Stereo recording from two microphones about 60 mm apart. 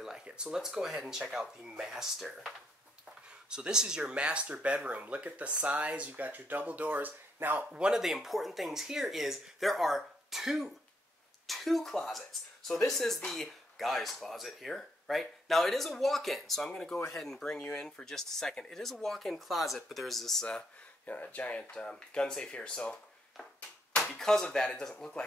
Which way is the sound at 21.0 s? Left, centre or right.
Left.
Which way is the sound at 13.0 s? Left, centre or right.
Centre.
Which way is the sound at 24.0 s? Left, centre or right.
Centre.